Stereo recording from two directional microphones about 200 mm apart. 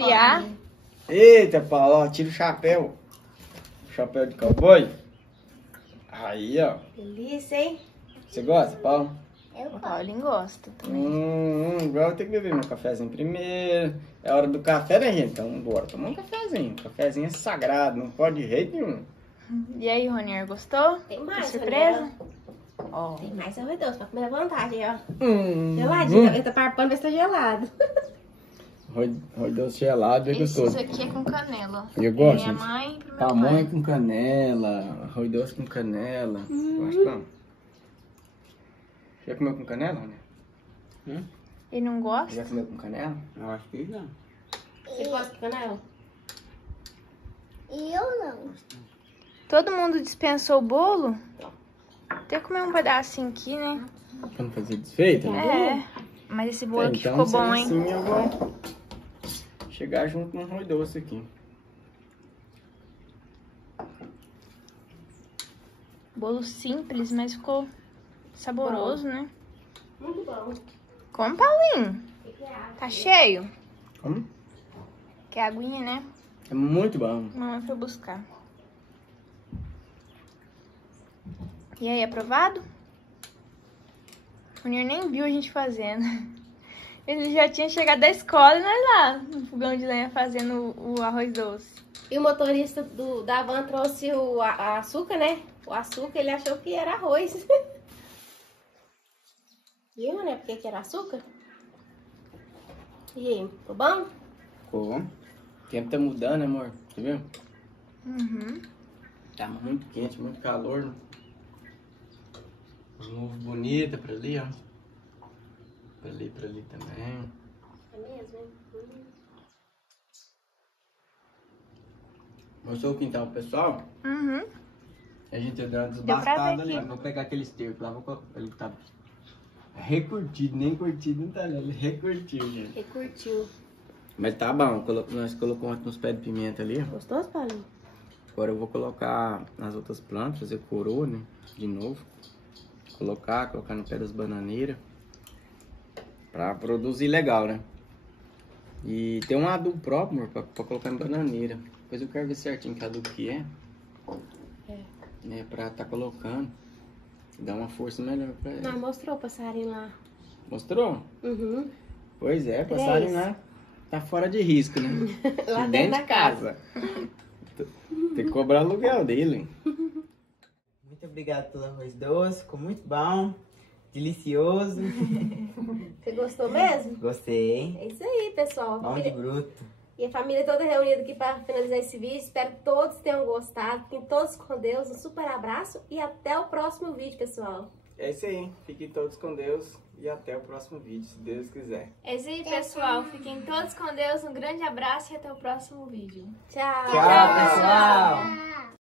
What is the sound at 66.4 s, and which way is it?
A woman's voice, 65° left (ahead or behind).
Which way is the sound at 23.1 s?
Centre (ahead or behind).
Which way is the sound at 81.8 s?
15° left (ahead or behind).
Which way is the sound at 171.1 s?
10° left (ahead or behind).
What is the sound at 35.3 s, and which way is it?
A woman's voice, centre (ahead or behind).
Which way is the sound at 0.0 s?
20° left (ahead or behind).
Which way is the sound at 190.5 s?
5° right (ahead or behind).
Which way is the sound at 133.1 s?
25° left (ahead or behind).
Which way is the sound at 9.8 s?
20° left (ahead or behind).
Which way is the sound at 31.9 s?
Centre (ahead or behind).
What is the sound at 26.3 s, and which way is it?
Speech, 50° left (ahead or behind).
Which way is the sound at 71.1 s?
15° left (ahead or behind).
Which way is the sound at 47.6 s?
5° right (ahead or behind).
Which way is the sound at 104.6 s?
30° left (ahead or behind).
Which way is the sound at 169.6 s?
Centre (ahead or behind).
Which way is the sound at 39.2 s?
Centre (ahead or behind).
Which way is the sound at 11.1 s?
Centre (ahead or behind).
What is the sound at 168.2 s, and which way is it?
Speech, centre (ahead or behind).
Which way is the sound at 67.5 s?
25° left (ahead or behind).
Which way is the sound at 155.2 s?
Centre (ahead or behind).